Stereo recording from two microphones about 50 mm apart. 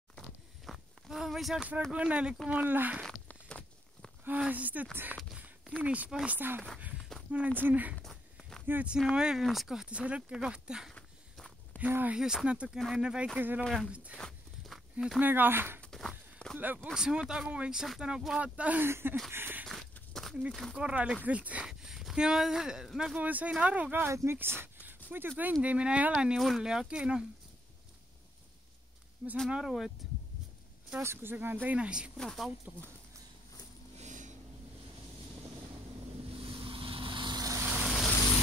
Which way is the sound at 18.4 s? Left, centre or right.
Right.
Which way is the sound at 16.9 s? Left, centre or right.
Centre.